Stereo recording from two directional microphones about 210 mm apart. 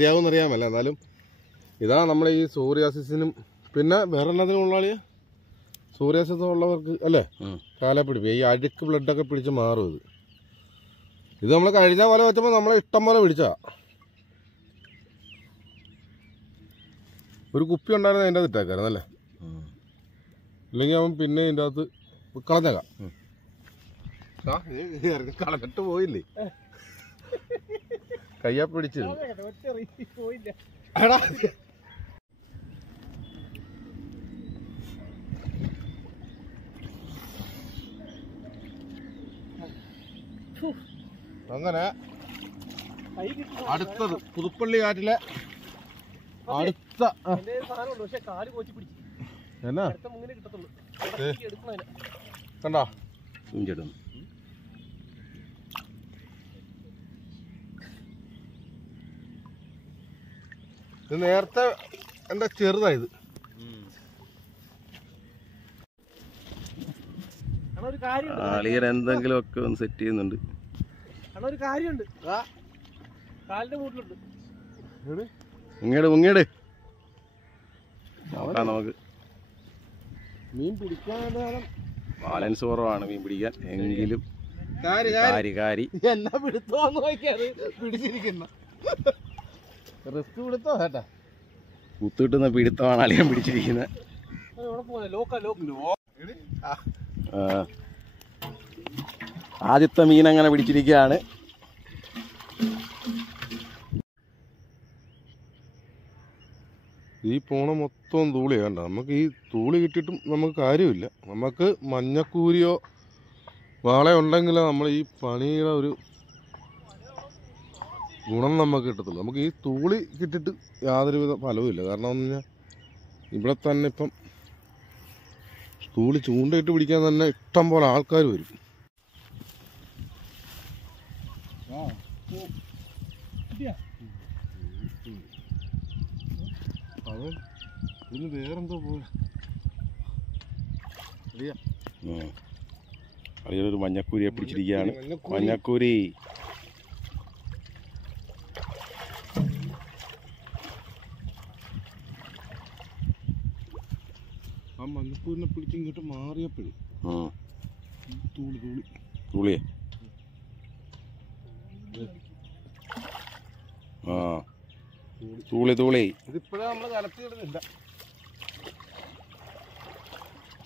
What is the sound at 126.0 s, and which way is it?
A man's voice, 30° right (ahead or behind).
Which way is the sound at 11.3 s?
30° left (ahead or behind).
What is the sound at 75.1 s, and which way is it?
Speech, 5° left (ahead or behind).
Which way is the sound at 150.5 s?
30° left (ahead or behind).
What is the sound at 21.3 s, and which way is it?
Speech, 25° left (ahead or behind).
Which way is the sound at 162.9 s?
5° left (ahead or behind).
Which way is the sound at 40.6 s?
50° right (ahead or behind).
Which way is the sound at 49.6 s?
Centre (ahead or behind).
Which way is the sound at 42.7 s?
15° right (ahead or behind).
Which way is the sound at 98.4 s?
5° right (ahead or behind).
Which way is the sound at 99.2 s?
Centre (ahead or behind).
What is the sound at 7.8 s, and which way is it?
Speech, 30° left (ahead or behind).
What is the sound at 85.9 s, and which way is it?
Speech, 20° left (ahead or behind).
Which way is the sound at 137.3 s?
40° right (ahead or behind).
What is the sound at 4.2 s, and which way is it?
A man's voice, 35° left (ahead or behind).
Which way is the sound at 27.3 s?
40° left (ahead or behind).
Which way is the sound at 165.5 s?
5° right (ahead or behind).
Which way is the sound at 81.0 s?
Centre (ahead or behind).